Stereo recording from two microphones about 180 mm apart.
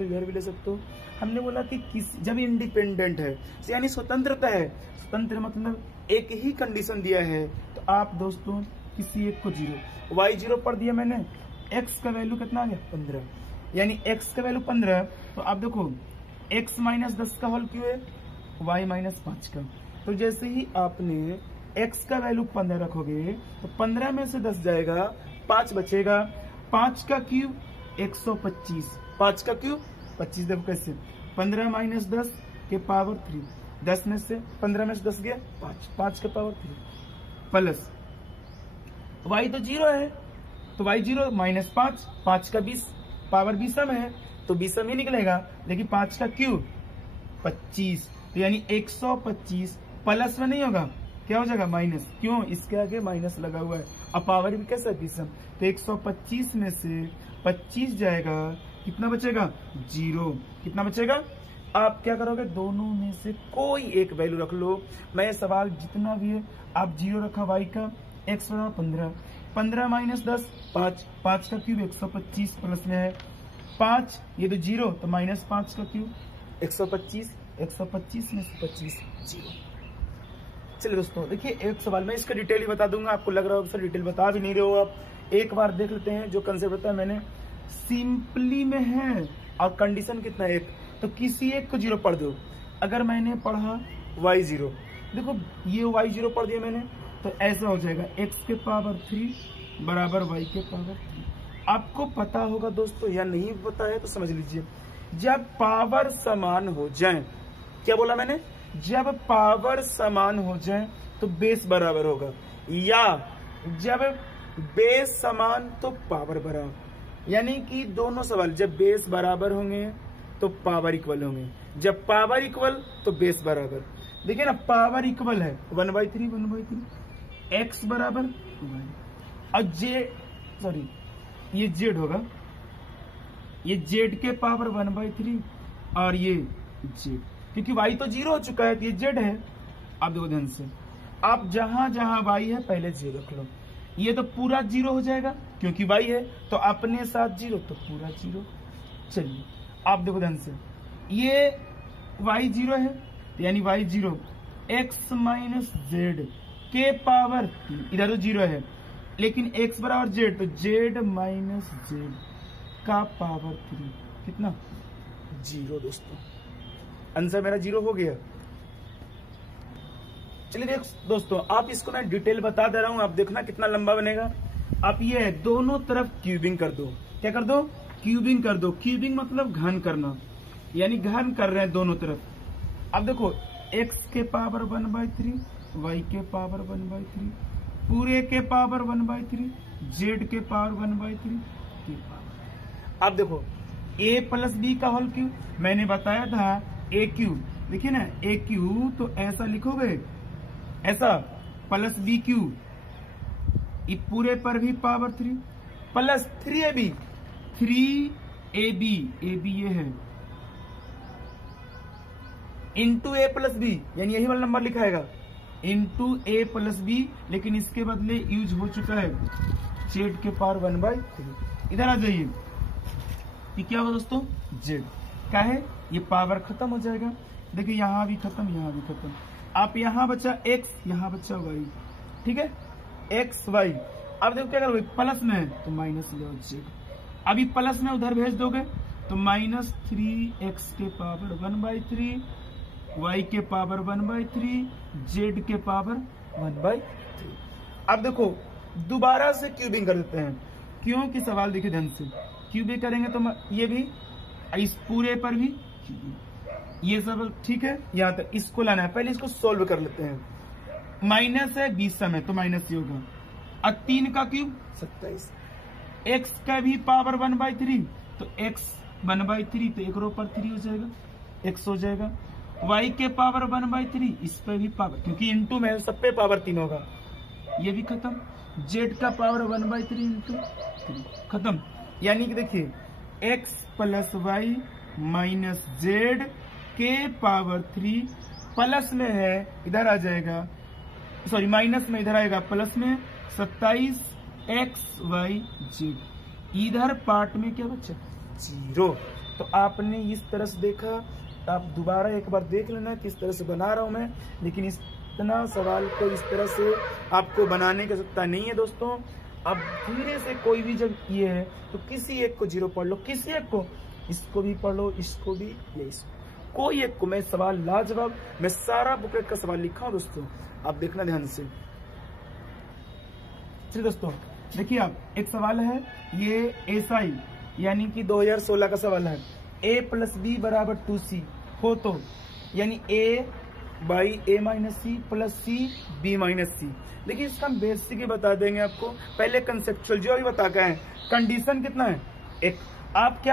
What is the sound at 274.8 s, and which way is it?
A woman's voice, 5° left (ahead or behind).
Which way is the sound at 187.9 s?
10° left (ahead or behind).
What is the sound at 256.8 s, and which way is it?
Speech, 5° left (ahead or behind).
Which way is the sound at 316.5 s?
10° left (ahead or behind).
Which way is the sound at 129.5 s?
10° left (ahead or behind).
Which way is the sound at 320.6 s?
15° left (ahead or behind).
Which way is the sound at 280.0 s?
55° right (ahead or behind).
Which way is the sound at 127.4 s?
10° left (ahead or behind).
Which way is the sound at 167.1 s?
10° left (ahead or behind).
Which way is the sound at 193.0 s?
20° left (ahead or behind).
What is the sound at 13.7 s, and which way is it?
Speech, 10° left (ahead or behind).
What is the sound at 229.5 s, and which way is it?
A man's voice, 10° left (ahead or behind).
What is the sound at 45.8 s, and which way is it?
Speech, 10° left (ahead or behind).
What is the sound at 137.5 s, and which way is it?
A man's voice, 10° left (ahead or behind).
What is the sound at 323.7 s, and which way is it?
A man's voice, 10° left (ahead or behind).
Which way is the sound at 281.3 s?
5° left (ahead or behind).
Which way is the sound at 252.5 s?
10° left (ahead or behind).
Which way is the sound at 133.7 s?
10° left (ahead or behind).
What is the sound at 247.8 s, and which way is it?
A man's voice, 10° left (ahead or behind).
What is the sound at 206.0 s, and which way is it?
A man's voice, 10° left (ahead or behind).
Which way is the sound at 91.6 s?
10° left (ahead or behind).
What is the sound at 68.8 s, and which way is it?
Speech, 10° left (ahead or behind).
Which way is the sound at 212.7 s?
10° left (ahead or behind).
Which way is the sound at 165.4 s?
15° left (ahead or behind).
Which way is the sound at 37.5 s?
10° left (ahead or behind).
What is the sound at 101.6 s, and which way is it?
Speech, 10° left (ahead or behind).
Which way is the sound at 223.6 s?
Centre (ahead or behind).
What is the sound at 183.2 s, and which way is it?
Speech, 10° left (ahead or behind).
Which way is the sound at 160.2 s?
10° left (ahead or behind).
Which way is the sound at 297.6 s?
10° left (ahead or behind).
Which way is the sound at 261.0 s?
5° left (ahead or behind).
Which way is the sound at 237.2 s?
10° left (ahead or behind).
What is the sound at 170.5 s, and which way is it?
A man's voice, 10° left (ahead or behind).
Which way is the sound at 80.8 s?
10° left (ahead or behind).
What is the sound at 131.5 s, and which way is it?
A man's voice, 10° left (ahead or behind).